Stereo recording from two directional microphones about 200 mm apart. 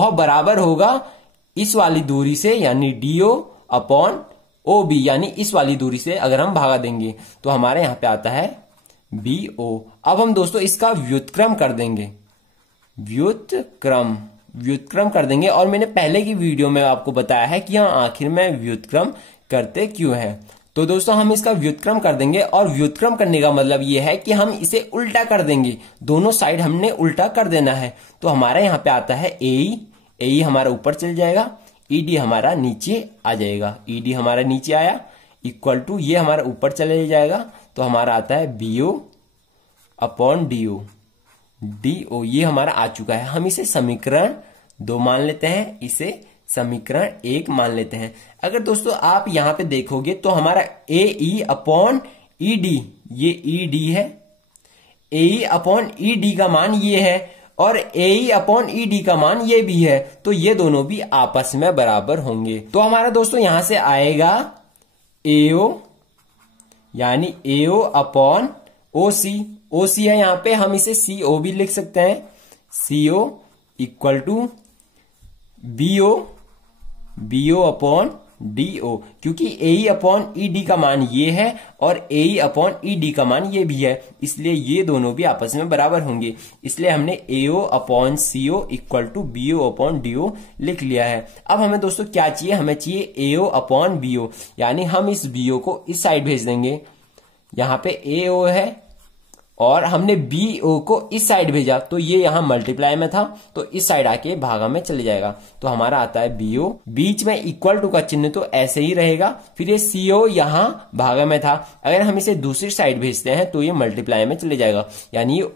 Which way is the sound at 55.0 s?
40° left (ahead or behind).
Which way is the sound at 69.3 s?
35° left (ahead or behind).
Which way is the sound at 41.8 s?
35° left (ahead or behind).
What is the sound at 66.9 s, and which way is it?
Speech, 35° left (ahead or behind).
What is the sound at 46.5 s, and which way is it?
Speech, 40° left (ahead or behind).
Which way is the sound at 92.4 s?
35° left (ahead or behind).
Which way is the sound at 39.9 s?
35° left (ahead or behind).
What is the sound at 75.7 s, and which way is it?
Speech, 35° left (ahead or behind).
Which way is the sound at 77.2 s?
35° left (ahead or behind).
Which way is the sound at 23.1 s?
35° left (ahead or behind).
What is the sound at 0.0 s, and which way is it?
Speech, 30° left (ahead or behind).